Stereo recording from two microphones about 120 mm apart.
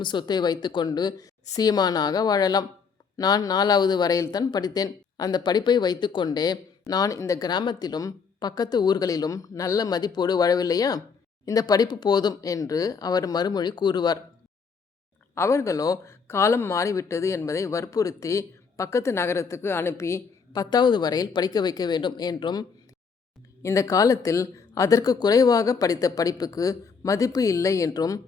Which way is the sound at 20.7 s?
35° left (ahead or behind).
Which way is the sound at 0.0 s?
40° left (ahead or behind).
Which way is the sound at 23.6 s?
25° left (ahead or behind).